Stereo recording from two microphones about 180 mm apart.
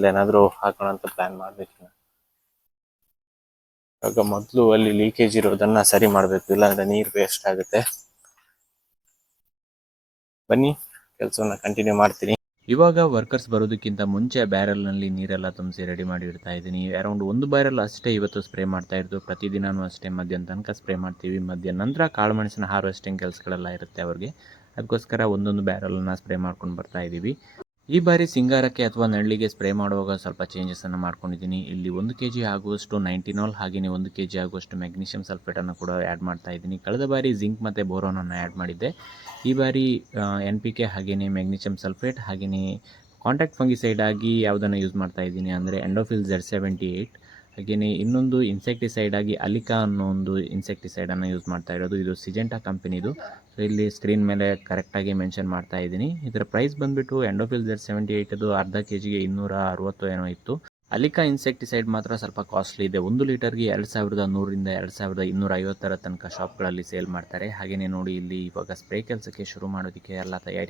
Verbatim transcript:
ಏನಾದರೂ ಹಾಕೋಣ ಅಂತ ಪ್ಲಾನ್ ಮಾಡ್ಬೇಕು. ಇವಾಗ ಮೊದಲು ಅಲ್ಲಿ ಲೀಕೇಜ್ ಇರೋದನ್ನ ಸರಿ ಮಾಡಬೇಕು, ಇಲ್ಲಾಂದ್ರೆ ನೀರು ವೇಸ್ಟ್ ಆಗುತ್ತೆ. ಬನ್ನಿ ಕೆಲಸವನ್ನ ಕಂಟಿನ್ಯೂ ಮಾಡ್ತೀನಿ. ಇವಾಗ ವರ್ಕರ್ಸ್ ಬರೋದಕ್ಕಿಂತ ಮುಂಚೆ ಬ್ಯಾರಲ್ನಲ್ಲಿ ನೀರೆಲ್ಲ ತುಂಬಿಸಿ ರೆಡಿ ಮಾಡಿ ಇಡ್ತಾ ಇದ್ದೀನಿ. ಅರೌಂಡ್ ಒಂದು ಬ್ಯಾರಲ್ ಅಷ್ಟೇ ಇವತ್ತು ಸ್ಪ್ರೇ ಮಾಡ್ತಾ ಇರೋದು. ಪ್ರತಿದಿನವೂ ಅಷ್ಟೇ ಮಧ್ಯಾಹ್ನ ತನಕ ಸ್ಪ್ರೇ ಮಾಡ್ತೀವಿ. ಮಧ್ಯಾಹ್ನ ನಂತರ ಕಾಳು ಮೆಣಸಿನ ಹಾರ್ವೆಸ್ಟಿಂಗ್ ಕೆಲಸಗಳೆಲ್ಲ ಇರುತ್ತೆ ಅವ್ರಿಗೆ, ಅದಕ್ಕೋಸ್ಕರ ಒಂದೊಂದು ಬ್ಯಾರಲನ್ನು ಸ್ಪ್ರೇ ಮಾಡ್ಕೊಂಡು ಬರ್ತಾ ಇದ್ದೀವಿ. ಈ ಬಾರಿ ಸಿಂಗಾರಕ್ಕೆ ಅಥವಾ ನಳ್ಳಿಗೆ ಸ್ಪ್ರೇ ಮಾಡುವಾಗ ಸ್ವಲ್ಪ ಚೇಂಜಸನ್ನು ಮಾಡ್ಕೊಂಡಿದ್ದೀನಿ. ಇಲ್ಲಿ ಒಂದು ಕೆ ಜಿ ಆಗುವಷ್ಟು ನೈಂಟಿನಾಲ್ ಹಾಗೆಯೇ ಒಂದು ಕೆ ಜಿ ಆಗುವಷ್ಟು ಮೆಗ್ನೀಷಿಯಂ ಸಲ್ಫೇಟನ್ನು ಕೂಡ ಆ್ಯಡ್ ಮಾಡ್ತಾ ಇದ್ದೀನಿ. ಕಳೆದ ಬಾರಿ ಜಿಂಕ್ ಮತ್ತು ಬೋರೋನನ್ನು ಆ್ಯಡ್ ಮಾಡಿದ್ದೆ. ಈ ಬಾರಿ ಎನ್ ಪಿ ಕೆ ಹಾಗೆಯೇ ಮೆಗ್ನೀಷಿಯಂ ಸಲ್ಫೇಟ್ ಹಾಗೆಯೇ ಕಾಂಟ್ಯಾಕ್ಟ್ ಫಂಗಿಸೈಡ್ ಆಗಿ ಯಾವುದನ್ನು ಯೂಸ್ ಮಾಡ್ತಾ ಇದ್ದೀನಿ ಅಂದರೆ ಎಂಡೋಫಿಲ್ ಝೆಡ್ ಸೆವೆಂಟಿ ಏಯ್ಟ್, ಹಾಗೆಯೇ ಇನ್ನೊಂದು ಇನ್ಸೆಕ್ಟಿಸೈಡ್ ಆಗಿ ಅಲಿಕಾ ಅನ್ನೋ ಒಂದು ಇನ್ಸೆಕ್ಟಿಸೈಡನ್ನು ಯೂಸ್ ಮಾಡ್ತಾ ಇರೋದು. ಇದು ಸಿಜೆಂಟಾ ಕಂಪನಿದು. ಸೊ ಇಲ್ಲಿ ಸ್ಕ್ರೀನ್ ಮೇಲೆ ಕರೆಕ್ಟಾಗಿ ಮೆನ್ಷನ್ ಮಾಡ್ತಾ ಇದ್ದೀನಿ. ಇದರ ಪ್ರೈಸ್ ಬಂದುಬಿಟ್ಟು ಎಂಡೋಫಿಲ್ ಝೆಡ್ ಸೆವೆಂಟಿ ಏಯ್ಟದು ಅರ್ಧ ಕೆ ಜಿಗೆ ಇನ್ನೂರ ಅರವತ್ತು ಏನೋ ಇತ್ತು. ಅಲಿಕಾ ಇನ್ಸೆಕ್ಟಿಸೈಡ್ ಮಾತ್ರ ಸ್ವಲ್ಪ ಕಾಸ್ಟ್ಲಿ ಇದೆ. ಒಂದು ಲೀಟರ್ಗೆ ಎರಡು ಸಾವಿರದ ನೂರರಿಂದ ಎರಡು ಸಾವಿರದ ಇನ್ನೂರ ಐವತ್ತರ ತನಕ ಶಾಪ್ಗಳಲ್ಲಿ ಸೇಲ್ ಮಾಡ್ತಾರೆ. ಹಾಗೆಯೇ ನೋಡಿ ಇಲ್ಲಿ ಇವಾಗ ಸ್ಪ್ರೇ ಕೆಲಸಕ್ಕೆ ಶುರು ಮಾಡೋದಕ್ಕೆ ಎಲ್ಲ ತಯಾರಿ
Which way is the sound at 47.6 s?
25° right (ahead or behind).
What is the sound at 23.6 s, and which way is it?
Speech, 25° right (ahead or behind).